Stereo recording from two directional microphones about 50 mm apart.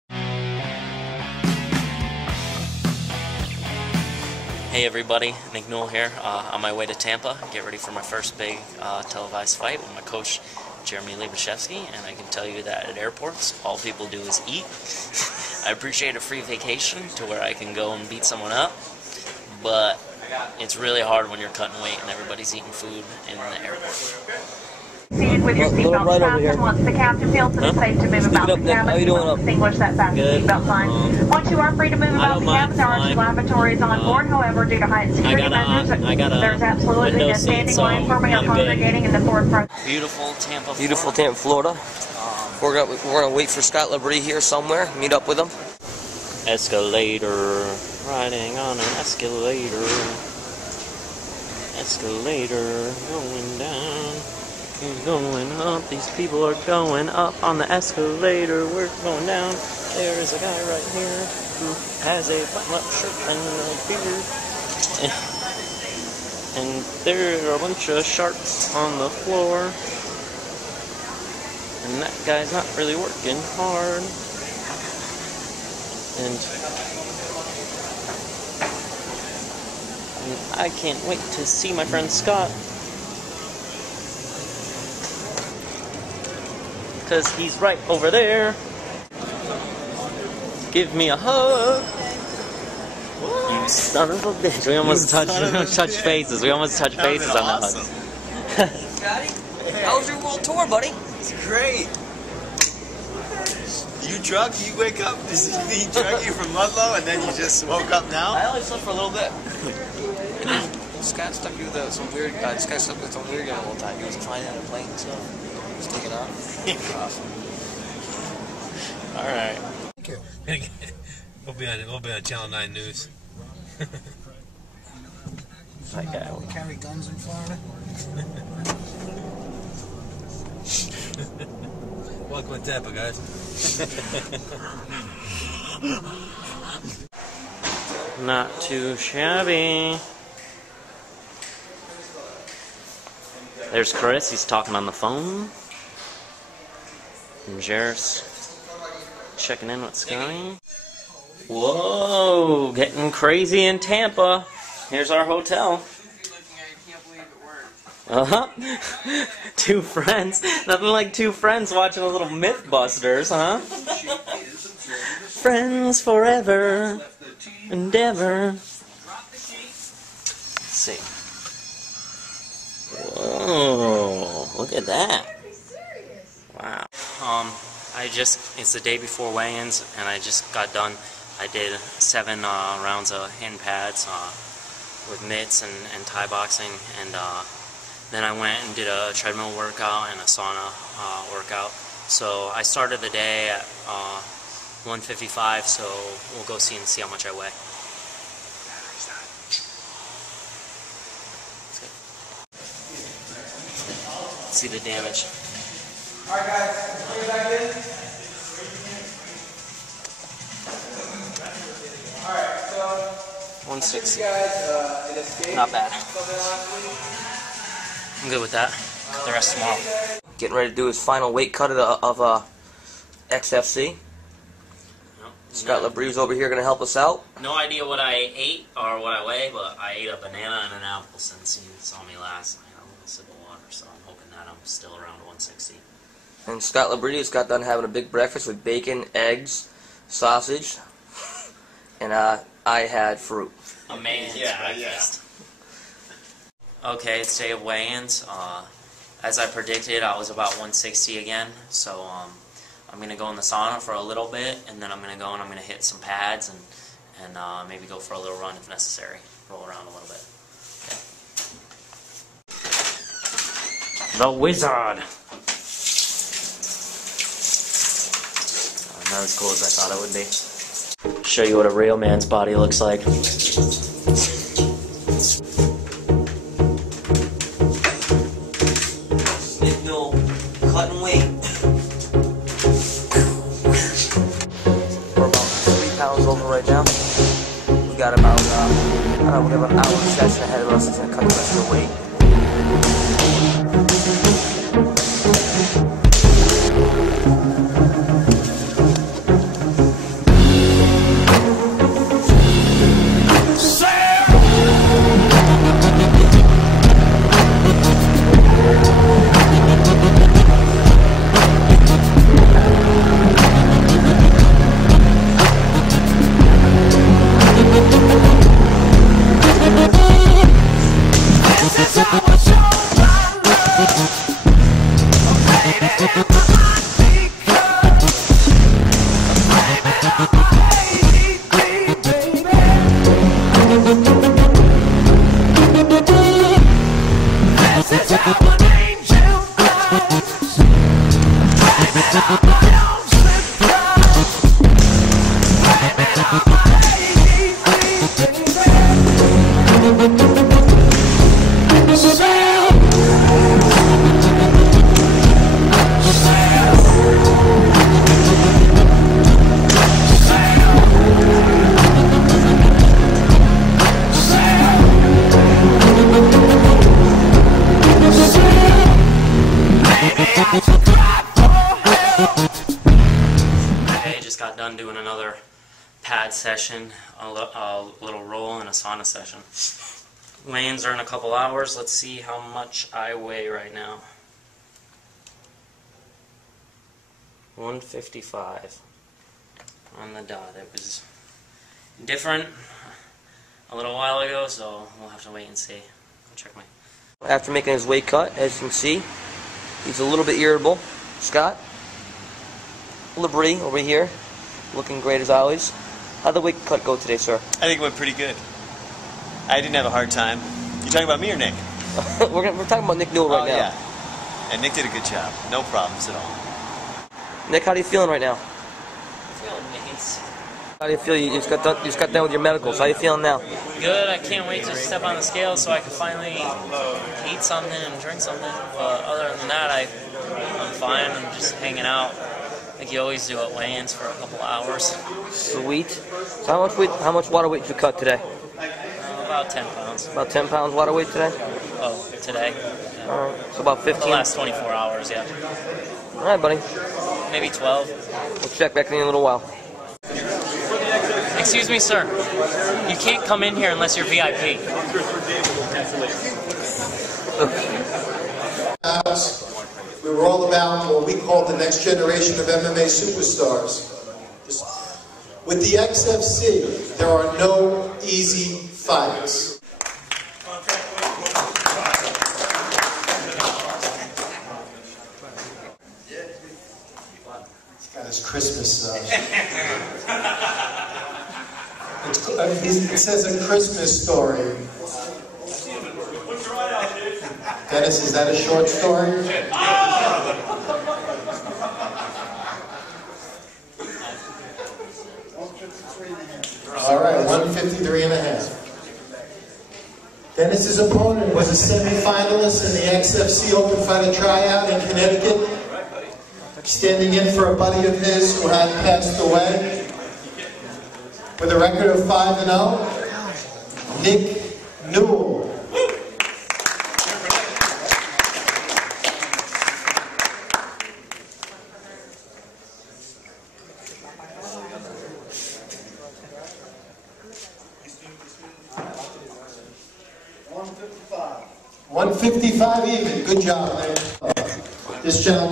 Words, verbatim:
Hey everybody, Nick Newell here, uh, on my way to Tampa, get ready for my first big uh, televised fight with my coach, Jeremy Lebashevsky, and I can tell you that at airports, all people do is eat. I appreciate a free vacation to where I can go and beat someone up, but it's really hard when you're cutting weight and everybody's eating food in the airport. With your seatbelt right fastened, once the captain feels it is safe to move about the cabin, you will distinguish that fasten seatbelt sign. Um, once you are free to move about the cabin, there are two lavatories on board. However, due to heightened security measures, there's absolutely no standing line for me or congregating in the forefront. Beautiful Tampa, Beautiful Tampa, Florida. We're gonna we're gonna wait for Scott Liberty here somewhere. Meet up with him. Escalator, riding on an escalator. Escalator, going down. He's going up, these people are going up on the escalator, we're going down. There is a guy right here who has a button-up shirt and a beard. And there are a bunch of sharks on the floor. And that guy's not really working hard. And, and I can't wait to see my friend Scott. Because he's right over there. Give me a hug. You son of a bitch. We almost touched touch faces. We almost touched faces on the awesome. hug. Scotty, how was your world tour, buddy? It's great. You drunk? You wake up? Did he drug you from Ludlow and then you just woke up now? I only slept for a little bit. Scott stuck you with some weird guy. This guy stuck with some weird guy the whole time. He was flying out of plane and stuff. Take it off. Awesome. All right. Thank you. We'll be on. We'll be on Channel nine News. That guy. We carry guns in Florida. Welcome to Tampa, guys. Not too shabby. There's Chris. He's talking on the phone. And Jairus checking in with Scotty. Whoa, getting crazy in Tampa. Here's our hotel. Uh-huh. Two friends. Nothing like two friends watching a little Mythbusters, huh? Friends forever and ever. Let's see. Whoa, look at that. Wow. Um, I just, it's the day before weigh-ins, and I just got done. I did seven uh, rounds of hand pads uh, with mitts and, and Thai boxing, and uh, then I went and did a treadmill workout and a sauna uh, workout. So I started the day at uh, one fifty-five, so we'll go see and see how much I weigh. See the damage. Alright guys, bring it back in. Alright, so one sixty. Uh, Not bad. I'm good with that. The rest tomorrow. Getting ready to do his final weight cut of, the, of uh, X F C. Yep. Scott Labree's over here going to help us out. No idea what I ate or what I weigh, but I ate a banana and an apple since you saw me last night. A little sip of water, so I'm hoping that I'm still around one sixty. And Scott Labree just got done having a big breakfast with bacon, eggs, sausage, and uh, I had fruit. Amazing yeah, breakfast. Yeah. Okay, it's day of weigh-ins. Uh, as I predicted, I was about one sixty again, so um, I'm going to go in the sauna for a little bit, and then I'm going to go and I'm going to hit some pads and, and uh, maybe go for a little run if necessary. Roll around a little bit. Okay. The Wizard! Not as cool as I thought it would be. Show you what a real man's body looks like. With no cutting weight. We're about three pounds over right now. We got about, uh, I don't know, we have an hour session ahead of us. It's gonna cut the rest of the weight. I just got done doing another pad session, a, a little roll, and a sauna session. Weigh-ins are in a couple hours. Let's see how much I weigh right now. one fifty-five on the dot. It was different a little while ago, so we'll have to wait and see. I'll check my... After making his weight cut, as you can see, he's a little bit irritable. Scott, Labrie over here, looking great as always. How'd the weight cut go today, sir? I think it went pretty good. I didn't have a hard time. You talking about me or Nick? we're, gonna, we're talking about Nick Newell right oh, now. Yeah. And Nick did a good job. No problems at all. Nick, how are you feeling right now? I'm feeling nice. How do you feel? You just got done, you just got done with your medicals. How are you feeling now? Good. I can't wait to step on the scale so I can finally eat something and drink something. But other than that, I, I'm fine. I'm just hanging out like you always do at weigh-ins for a couple hours. Sweet. So how much weight, how much water weight did you cut today? Uh, about ten pounds. About ten pounds water weight today? Oh, today. Yeah. All right. So about fifteen. The last twenty-four hours, yeah. All right, buddy. Maybe twelve. We'll check back in a little while. Excuse me, sir. You can't come in here unless you're V I P. We were all about what we call the next generation of M M A superstars. With the X F C, there are no easy fights. He's got his Christmas uh, It's, uh, it says a Christmas story. Dennis, is that a short story? All right, one fifty-three and a half. Dennis's opponent was a semi-finalist in the X F C Open Fighter Tryout in Connecticut, standing in for a buddy of his who had passed away. With a record of five and oh, Nick Newell. one fifty-five even. Good job, man. This gentleman.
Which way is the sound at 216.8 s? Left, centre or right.
Centre.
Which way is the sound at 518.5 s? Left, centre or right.
Right.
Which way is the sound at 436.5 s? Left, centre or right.
Right.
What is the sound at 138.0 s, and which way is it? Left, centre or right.
Speech, centre.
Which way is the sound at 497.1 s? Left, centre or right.
Right.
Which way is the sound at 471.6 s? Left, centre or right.
Right.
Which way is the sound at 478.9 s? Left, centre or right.
Centre.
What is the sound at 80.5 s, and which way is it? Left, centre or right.
Speech, right.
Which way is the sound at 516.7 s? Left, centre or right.
Right.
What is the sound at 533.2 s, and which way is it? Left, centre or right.
A man's voice, centre.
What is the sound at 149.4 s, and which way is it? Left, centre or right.
Speech, right.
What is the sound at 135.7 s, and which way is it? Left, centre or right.
Gasp, right.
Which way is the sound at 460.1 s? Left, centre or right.
Centre.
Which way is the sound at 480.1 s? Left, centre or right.
Left.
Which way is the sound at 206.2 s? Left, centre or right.
Centre.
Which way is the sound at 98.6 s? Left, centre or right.
Centre.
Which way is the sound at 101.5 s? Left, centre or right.
Right.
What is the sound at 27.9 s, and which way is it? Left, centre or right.
Speech, right.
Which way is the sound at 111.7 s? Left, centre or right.
Centre.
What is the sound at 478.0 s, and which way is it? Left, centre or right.
Speech, right.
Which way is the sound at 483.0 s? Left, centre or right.
Centre.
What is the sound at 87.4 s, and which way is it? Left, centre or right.
Speech, right.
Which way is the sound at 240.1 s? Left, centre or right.
Centre.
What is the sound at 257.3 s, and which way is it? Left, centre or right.
Speech, centre.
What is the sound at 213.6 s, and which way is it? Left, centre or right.
A man's voice, centre.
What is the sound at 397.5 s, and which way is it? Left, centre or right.
A man's voice, centre.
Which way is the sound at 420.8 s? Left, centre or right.
Centre.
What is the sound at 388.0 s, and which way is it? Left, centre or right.
Speech, right.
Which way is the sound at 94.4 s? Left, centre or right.
Left.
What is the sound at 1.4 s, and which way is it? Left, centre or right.
Music, centre.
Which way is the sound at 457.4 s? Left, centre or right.
Left.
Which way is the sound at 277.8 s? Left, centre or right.
Centre.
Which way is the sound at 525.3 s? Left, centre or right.
Right.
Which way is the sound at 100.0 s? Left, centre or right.
Centre.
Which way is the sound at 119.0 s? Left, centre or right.
Centre.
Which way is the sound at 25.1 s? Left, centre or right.
Centre.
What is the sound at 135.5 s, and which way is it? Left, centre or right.
Gasp, centre.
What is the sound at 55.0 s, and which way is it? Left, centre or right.
Speech, centre.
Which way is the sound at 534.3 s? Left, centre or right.
Right.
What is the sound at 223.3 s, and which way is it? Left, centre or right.
Speech, right.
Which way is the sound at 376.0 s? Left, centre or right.
Centre.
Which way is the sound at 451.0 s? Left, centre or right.
Centre.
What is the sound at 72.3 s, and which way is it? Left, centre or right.
Speech, right.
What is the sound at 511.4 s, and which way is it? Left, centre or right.
A man's voice, centre.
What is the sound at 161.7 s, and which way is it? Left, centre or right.
Speech, right.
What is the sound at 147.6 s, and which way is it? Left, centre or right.
Speech, centre.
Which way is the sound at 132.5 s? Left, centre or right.
Left.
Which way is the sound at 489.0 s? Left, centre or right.
Centre.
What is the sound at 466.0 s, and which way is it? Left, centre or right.
A man's voice, centre.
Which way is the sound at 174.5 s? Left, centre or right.
Centre.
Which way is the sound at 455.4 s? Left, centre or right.
Right.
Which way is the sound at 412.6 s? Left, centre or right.
Right.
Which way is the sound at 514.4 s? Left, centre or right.
Right.